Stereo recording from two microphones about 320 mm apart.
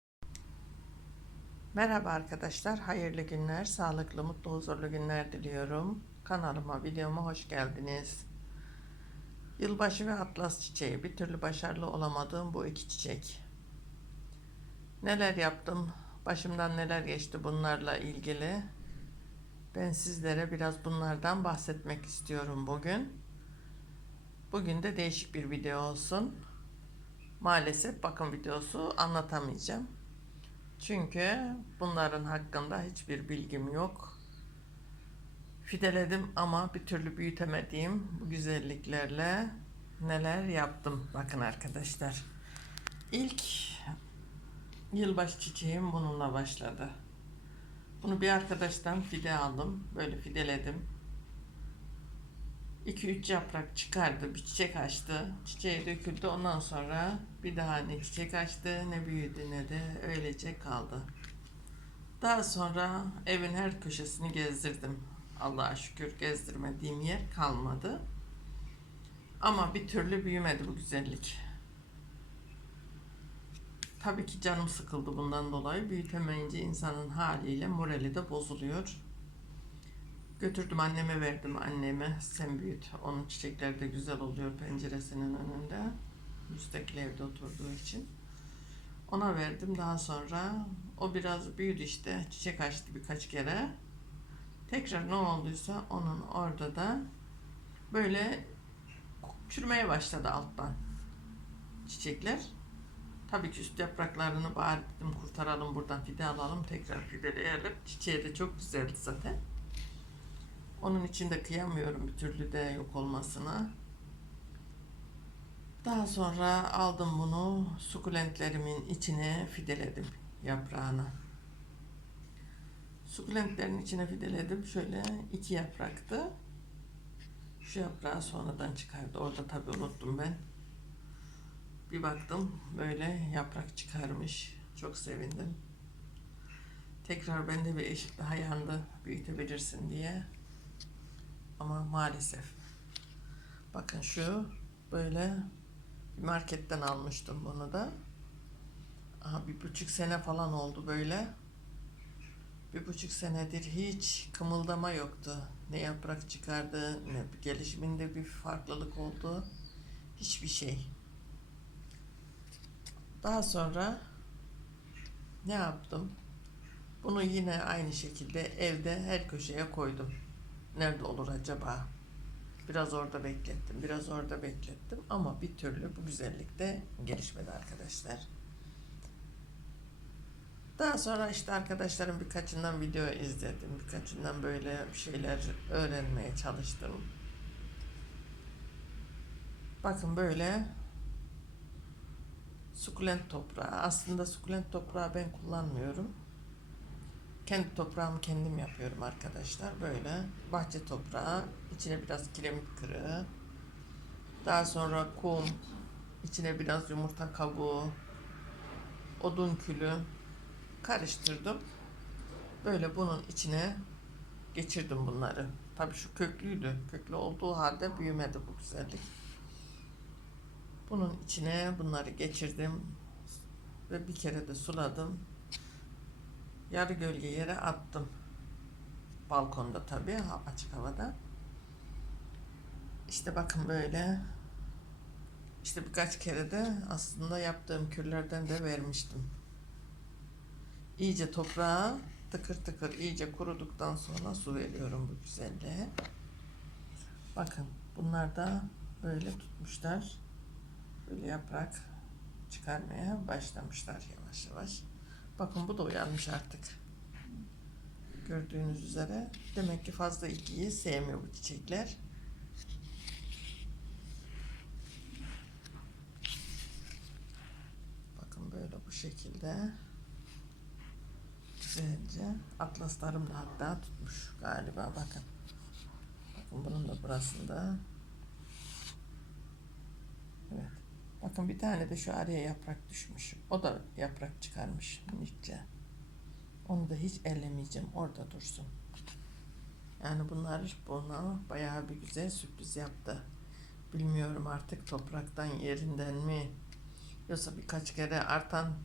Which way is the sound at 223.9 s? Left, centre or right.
Centre.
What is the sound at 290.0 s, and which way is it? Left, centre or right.
Speech, centre.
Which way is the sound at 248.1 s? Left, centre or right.
Centre.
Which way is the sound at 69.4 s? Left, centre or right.
Centre.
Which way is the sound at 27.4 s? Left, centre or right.
Centre.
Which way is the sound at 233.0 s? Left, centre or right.
Centre.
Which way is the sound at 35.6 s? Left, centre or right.
Centre.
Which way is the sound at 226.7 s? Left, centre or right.
Centre.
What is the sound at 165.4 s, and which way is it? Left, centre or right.
Speech, centre.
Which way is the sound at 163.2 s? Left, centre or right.
Centre.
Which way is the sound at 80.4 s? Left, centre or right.
Centre.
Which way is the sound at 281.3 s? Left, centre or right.
Centre.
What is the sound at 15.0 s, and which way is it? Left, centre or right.
Speech, centre.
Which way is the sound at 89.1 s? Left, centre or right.
Centre.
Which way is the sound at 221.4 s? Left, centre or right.
Centre.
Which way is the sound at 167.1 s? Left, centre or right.
Centre.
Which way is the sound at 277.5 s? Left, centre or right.
Centre.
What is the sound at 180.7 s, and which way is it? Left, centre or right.
Speech, centre.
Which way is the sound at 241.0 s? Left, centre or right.
Centre.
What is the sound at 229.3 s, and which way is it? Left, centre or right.
Speech, centre.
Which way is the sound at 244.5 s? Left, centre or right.
Centre.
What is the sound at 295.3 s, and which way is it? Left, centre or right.
Speech, centre.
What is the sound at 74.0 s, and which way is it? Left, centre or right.
Speech, centre.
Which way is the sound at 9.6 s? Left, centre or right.
Centre.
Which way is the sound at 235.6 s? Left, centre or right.
Centre.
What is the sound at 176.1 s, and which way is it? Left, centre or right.
Speech, centre.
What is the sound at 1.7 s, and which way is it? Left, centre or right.
Speech, centre.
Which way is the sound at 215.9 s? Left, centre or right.
Centre.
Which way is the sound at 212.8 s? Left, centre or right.
Centre.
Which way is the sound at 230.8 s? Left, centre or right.
Centre.